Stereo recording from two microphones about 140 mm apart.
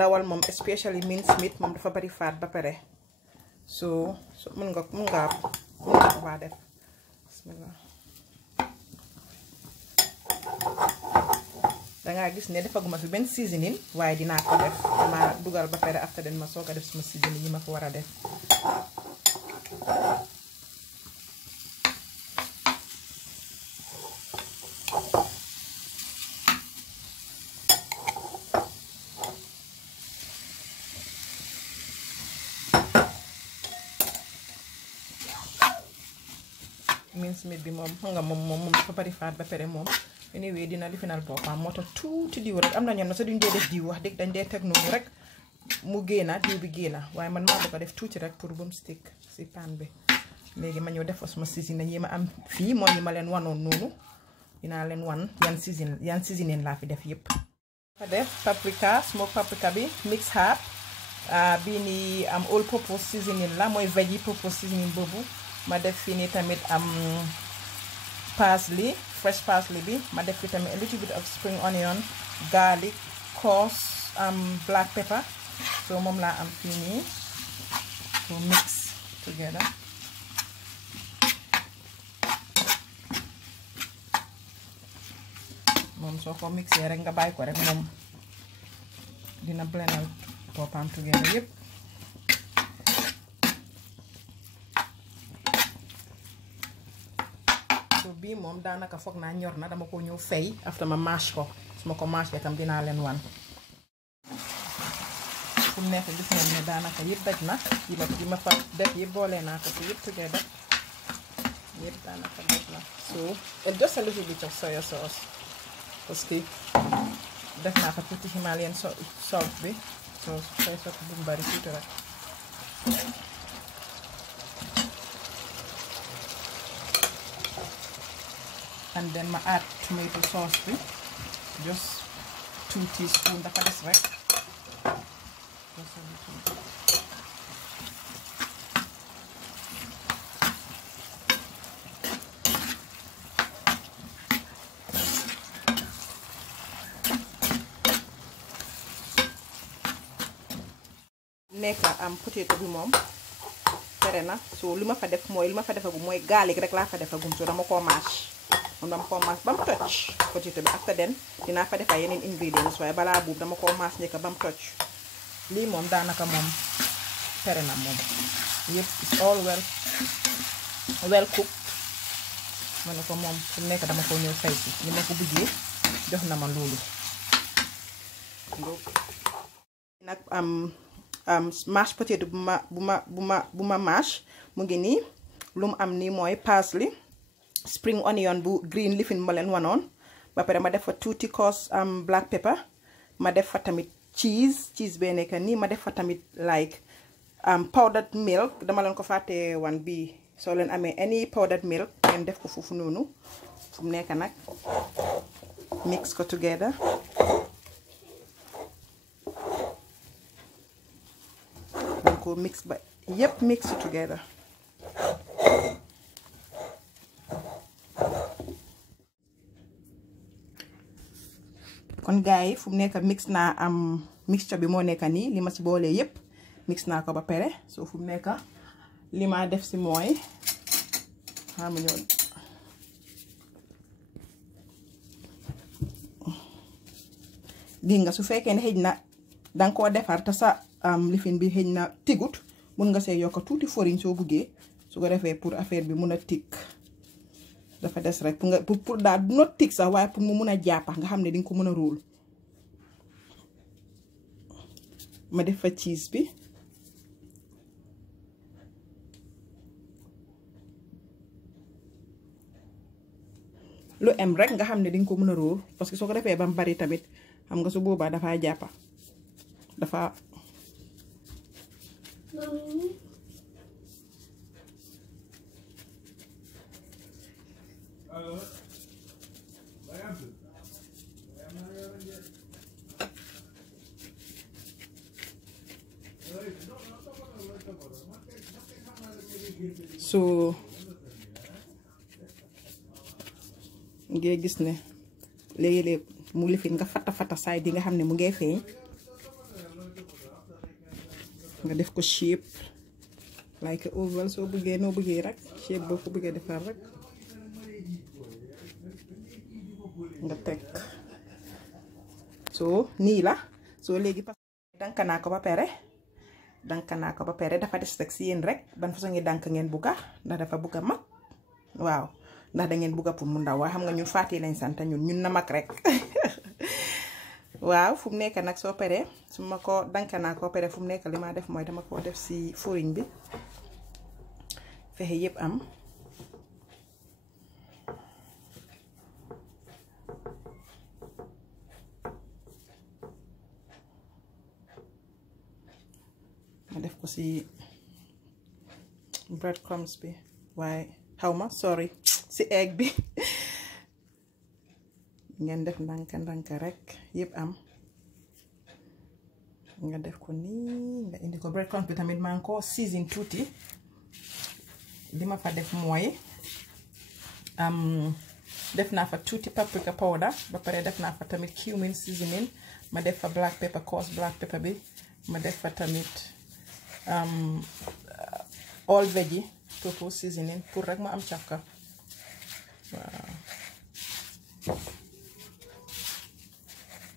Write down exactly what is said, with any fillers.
ndawal moom especially mince meat moom dafa bari faat ba pare so so mën nga mën nga mën nga ko def bismillah danga gis ne defaguma fi benn seasoning waaye dinaa ko def dama dugal ba pare after den ma soog a def sama seasoning yi ma ko war a def mince meat bi moom xam nga moom moom moom dafa bari faat ba pare moom anyway dina li final boppam moo tax tuuti diw rek am na ñoom sax duñ dee def diw wax dëgg dañ dee teg noonu rek mu génna diw bi génna waaye man maa bëgg a def tuuti rek pour bu mu stick si pan bi léegi ma ñëw def fa suma seasoning yi ma am fii mooy yi ma leen wanoon noonu dinaa leen wan yan seasoning yan seasoning laa fi def yëpp fa def paprika smoke paprika bi mix herb bii nii am all purpose seasoning la mooy veggie purpose seasoning boobu ma def fii nii tamit am parsley fresh parsley bi ma def fi tamit a little bit of spring onion garlic coarse um, black pepper so moom laa am fii nii to mix together moom soo ko mixé rek nga bàyyi ko rek moom dina blendal boppam together yépp bii moom daanaka foog naa ñor na dama ko ñëw fay after ma mash ko su ma ko mash tam dinaa leen wan fu mu nekk gis ngeen ne daanaka yëpp daj na yi ma yi ma fa def yëpp boole naa ko fi yëpp together yëpp daanaka daj na so and just a little bit of soya sauce parce que def naa fa tuuti Himalayan salt bi so soy sauce bu mu bari tuuti rek and then ma add tomato sauce bi just two teaspoons dafa des rek nekk am potato bi moom pare na so li ma fa def mooy li ma fa defagum mooy garlic rek laa fa defagum so dama koo mash moom dama koo maas ba mu toj potato bi after den dinaa fa defaa yeneen ingredients waaye balaa buub dama koo maas njëkk ba mu toj lii moom daanaka moom pere na moom yëpp it's all well well cooked ma ne ko moom fu nekk dama ko ñëw fay si ni ma ko buggee jox na ma loolu nag am am mashed potato bu ma bu ma bu ma bu ma mash mu ngi nii lu mu am nii mooy parsley spring onion bu green lifin ma leen wanoon ba pare ma def fa tuuti coarse am black pepper ma def fa tamit cheese cheese bee nekk nii ma def fa tamit like um, powdered milk dama leen ko fàtte wan bi soo leen amee any powdered milk ngeen def ko foofu noonu fu mu nekk nag mix ko together dañ ko mix ba yépp mix together. kon gaay fu mu nekk mix naa am mixture bi moo nekk nii li ma ci boole yépp mix naa ko ba pare so fu mu nekk li ma def si mooy xam ñoo di nga su fekkee ne xëj na danga koo defar te sa am lifin bi xëj na tigut mun nga see yokk tuuti foriñ soo buggee su ko defee pour affaire bi mun a tig dafa des rek pour nga pour daal not tig sax waaye pour mu mun a jàppa nga xam ne dinga ko mën a róol ma def fa cheese bi lu em rek nga xam ne dinga ko mën a róol parce que soo ko defee ba mu bari tamit xam nga su boobaa dafa jàppa dafa so ngee gis ne léegi-léeg mu lifin nga fata fata saay di nga xam ne mu ngay feeñ nga def ko shape like oval soo bëggee noo bëggee rek shape boo ko bëggee defar rek nga teg so nii la so léegi parce que danka naa ko ba pare danka naa ko ba pare dafa des rek si yéen rek ban façon ngi dank ngeen bugga ndax dafa bugga mag waaw ndax da ngeen bugga pour mu ndaw waaye xam nga ñun faati lañ sant ñun ñun na mag rek waaw fu mu nekk nag soo paree su ma ko danka naa ko pare fu mu nekk li ma def mooy dama ko def si foriñ bi fexe yépp am ma def ko si breadcrumbs bi waaye xaw ma sorry si egg bi ngeen def ndanka ndanka rek yépp am nga def ko nii nga indi ko breadcrumbs bi tamit maa ngi ko season tuuti li ma fa def mooy am def naa fa tuuti paprika powder ba pare def naa fa tamit cumin seasoning ma def fa black pepper coarse black pepper bi ma def fa tamit um, all veggie tofu seasoning pour rek ma am cafka waaw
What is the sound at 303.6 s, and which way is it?
Speech, 30° left (ahead or behind).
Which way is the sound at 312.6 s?
20° right (ahead or behind).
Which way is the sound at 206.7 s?
10° left (ahead or behind).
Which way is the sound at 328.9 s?
15° right (ahead or behind).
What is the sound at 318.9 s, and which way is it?
Speech, 15° right (ahead or behind).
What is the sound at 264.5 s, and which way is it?
Speech, 10° right (ahead or behind).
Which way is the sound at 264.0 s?
10° left (ahead or behind).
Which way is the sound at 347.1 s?
15° right (ahead or behind).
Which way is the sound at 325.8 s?
15° right (ahead or behind).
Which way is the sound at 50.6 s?
10° right (ahead or behind).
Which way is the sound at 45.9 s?
10° right (ahead or behind).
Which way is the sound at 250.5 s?
30° left (ahead or behind).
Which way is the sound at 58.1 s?
20° right (ahead or behind).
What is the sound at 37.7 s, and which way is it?
Speech, centre (ahead or behind).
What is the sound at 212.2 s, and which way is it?
Speech, centre (ahead or behind).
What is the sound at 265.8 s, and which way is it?
Speech, 10° left (ahead or behind).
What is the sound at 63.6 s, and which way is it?
Speech, 20° right (ahead or behind).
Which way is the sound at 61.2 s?
20° right (ahead or behind).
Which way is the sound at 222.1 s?
10° right (ahead or behind).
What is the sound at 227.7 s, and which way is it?
Speech, 5° left (ahead or behind).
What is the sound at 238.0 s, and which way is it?
Speech, 20° left (ahead or behind).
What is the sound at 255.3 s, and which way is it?
Speech, 10° left (ahead or behind).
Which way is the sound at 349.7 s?
15° right (ahead or behind).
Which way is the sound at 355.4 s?
20° right (ahead or behind).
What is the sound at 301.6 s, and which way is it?
Speech, 35° left (ahead or behind).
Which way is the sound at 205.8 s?
5° right (ahead or behind).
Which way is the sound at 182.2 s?
5° right (ahead or behind).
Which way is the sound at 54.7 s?
10° right (ahead or behind).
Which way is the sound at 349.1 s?
15° right (ahead or behind).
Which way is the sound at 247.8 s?
25° left (ahead or behind).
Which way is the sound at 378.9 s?
20° right (ahead or behind).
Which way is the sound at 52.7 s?
5° right (ahead or behind).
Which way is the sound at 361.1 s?
25° right (ahead or behind).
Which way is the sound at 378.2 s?
20° right (ahead or behind).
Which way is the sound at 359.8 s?
10° right (ahead or behind).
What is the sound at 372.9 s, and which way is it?
Speech, 25° right (ahead or behind).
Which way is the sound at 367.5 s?
20° right (ahead or behind).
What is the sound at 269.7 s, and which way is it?
Speech, 10° left (ahead or behind).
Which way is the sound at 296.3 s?
20° left (ahead or behind).